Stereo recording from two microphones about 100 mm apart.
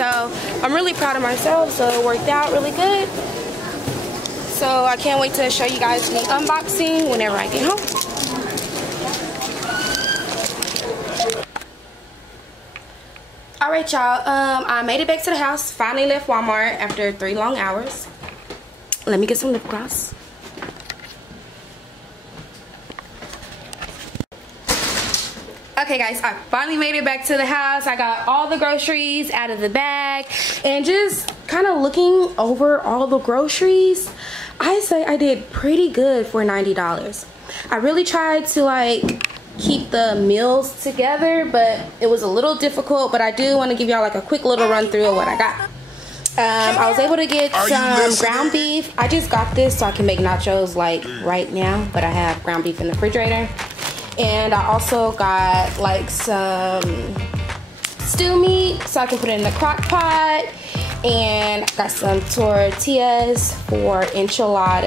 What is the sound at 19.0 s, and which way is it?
Speech, 5° left (ahead or behind).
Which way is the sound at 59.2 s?
20° right (ahead or behind).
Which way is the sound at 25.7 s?
Centre (ahead or behind).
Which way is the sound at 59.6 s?
5° right (ahead or behind).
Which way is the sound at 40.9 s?
35° right (ahead or behind).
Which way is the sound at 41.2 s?
20° right (ahead or behind).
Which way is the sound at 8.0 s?
35° left (ahead or behind).